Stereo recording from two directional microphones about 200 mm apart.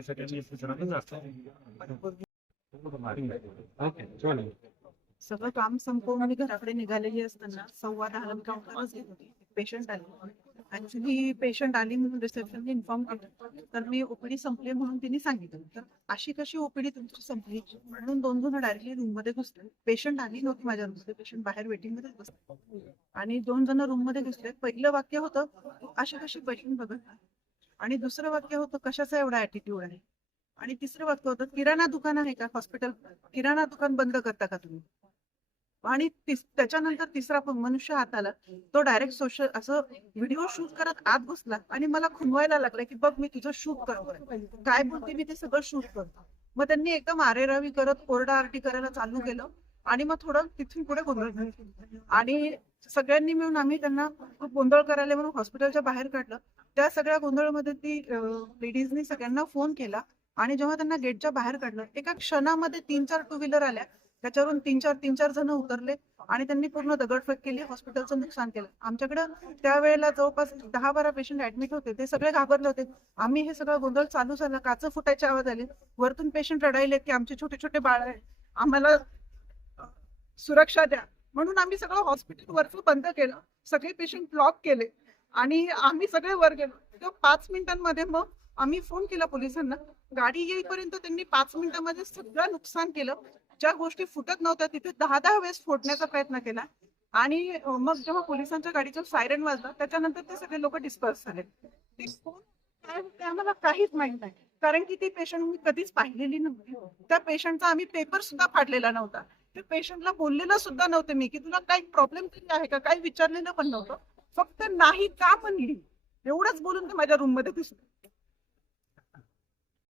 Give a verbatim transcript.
सगळं काम संपवून मी घराकडे निघालेली असताना सव्वा दहाला मी काउंटरच घेत होती. पेशंट आली, ऍक्च्युली पेशंट आली म्हणून रिसेप्शन इन्फॉर्म केलं, तर मी ओपीडी संपली म्हणून तिने सांगितलं. तर अशी कशी ओपीडी तुमची संपली म्हणून दोन जण डायरेक्टली रूम मध्ये घुसले. पेशंट आली नव्हती माझ्या रूम मध्ये, पेशंट बाहेर वेटिंग मध्येच बसले आणि दोन जण रूम मध्ये घुसले. पहिलं वाक्य होतं अशी कशी पेशंट बघत, आणि दुसरं वाक्य होतं कशाचा एवढा ऍटिट्यूड आहे, आणि तिसरं वाक्य होतं किराणा दुकान आहे का हॉस्पिटल, किराणा दुकान बंद करता का तुम्ही. आणि त्याच्यानंतर तिसरा पण मनुष्य हात आला, तो डायरेक्ट सोशल असं व्हिडिओ शूट करत आत घुसला आणि मला खुणवायला लागला की बघ मी तुझं शूट करतोय, काय बोलते मी ते सगळं शूट करतो. मग त्यांनी एकदम आरेरावी करत ओरडा आरटी करायला चालू केलं आणि मग थोडं तिथून पुढे गोंधळ, आणि सगळ्यांनी मिळून आम्ही त्यांना गोंधळ करायला म्हणून हॉस्पिटलच्या बाहेर काढलं. त्या सगळ्या गोंधळामध्ये ती लेडीजनी सगळ्यांना फोन केला आणि जेव्हा त्यांना गेटच्या बाहेर काढलं एका क्षणामध्ये तीन चार टू व्हीलर आल्या, त्याच्यावरून तीन चार तीन चार जण उतरले आणि त्यांनी पूर्ण दगडफेक केली, हॉस्पिटलचं नुकसान केलं. आमच्याकडे त्यावेळेला जवळपास दहा बारा पेशंट ऍडमिट होते, ते सगळे घाबरले होते. आम्ही हे सगळं गोंधळ चालू झाला, काच फुटायचे आवाज आले, वरतून पेशंट रडायले की आमचे छोटे छोटे बाळ आहे, आम्हाला सुरक्षा द्या, म्हणून आम्ही सगळं हॉस्पिटल वरचं बंद केलं, सगळे पेशंट लॉक केले आणि आम्ही सगळे वर गेलो. तेव्हा पाच मिनिटांमध्ये मग आम्ही फोन केला पोलिसांना, गाडी येईपर्यंत त्यांनी पाच मिनिटांमध्ये सगळं नुकसान केलं. ज्या गोष्टी फुटत नव्हत्या तिथे दहा दहा वेळेस फोडण्याचा प्रयत्न केला, आणि मग जेव्हा पोलिसांच्या गाडीचं सायरन वाजला त्याच्यानंतर ते सगळे लोक डिस्पर्स झाले. ते कोण काय होते आम्हाला काहीच माहित नाही, कारण की ती पेशंट मी कधीच पाहिलेली नव्हती. त्या पेशंटचा आम्ही पेपर सुद्धा फाडलेला नव्हता, त्या पेशंटला बोललेलं सुद्धा नव्हते मी की तुला काही प्रॉब्लेम तरी आहे का, काही विचारलेलं पण नव्हतं, फक्त नाही का म्हणली एवढंच बोलून ते माझ्या रूम मध्ये दिसलं.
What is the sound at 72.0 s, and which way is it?
A woman's voice, 5° left (ahead or behind).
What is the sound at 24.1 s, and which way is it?
Speech, 5° left (ahead or behind).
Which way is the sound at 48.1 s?
5° left (ahead or behind).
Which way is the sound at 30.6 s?
5° left (ahead or behind).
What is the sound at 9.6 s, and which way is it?
Speech, 5° left (ahead or behind).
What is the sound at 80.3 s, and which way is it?
A woman's voice, 5° left (ahead or behind).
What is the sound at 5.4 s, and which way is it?
A woman's voice, 15° left (ahead or behind).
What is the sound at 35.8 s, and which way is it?
Speech, centre (ahead or behind).